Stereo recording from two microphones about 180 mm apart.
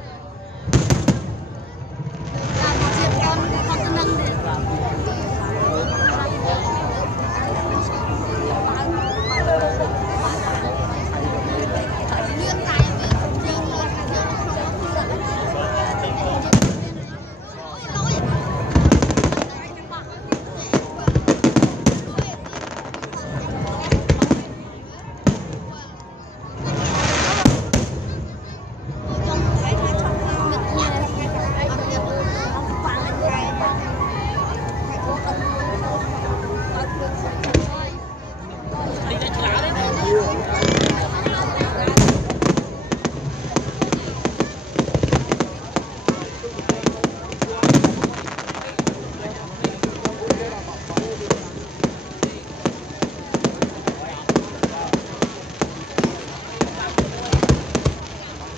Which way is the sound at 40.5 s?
5° right (ahead or behind).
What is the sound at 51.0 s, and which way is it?
Basketball bounce, 5° right (ahead or behind).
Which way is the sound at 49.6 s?
5° right (ahead or behind).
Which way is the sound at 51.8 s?
5° right (ahead or behind).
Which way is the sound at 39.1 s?
55° left (ahead or behind).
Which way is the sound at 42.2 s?
5° right (ahead or behind).